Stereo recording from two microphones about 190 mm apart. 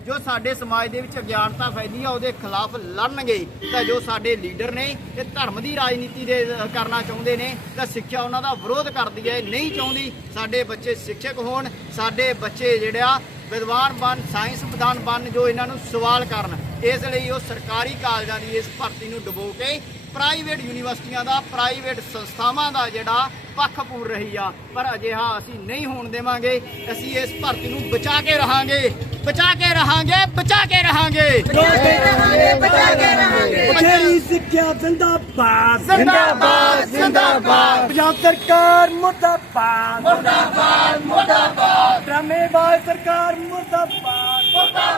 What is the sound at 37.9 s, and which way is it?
Music, 20° left (ahead or behind).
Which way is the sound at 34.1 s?
30° left (ahead or behind).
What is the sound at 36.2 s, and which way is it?
Speech, centre (ahead or behind).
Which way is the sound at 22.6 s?
Centre (ahead or behind).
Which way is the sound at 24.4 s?
10° left (ahead or behind).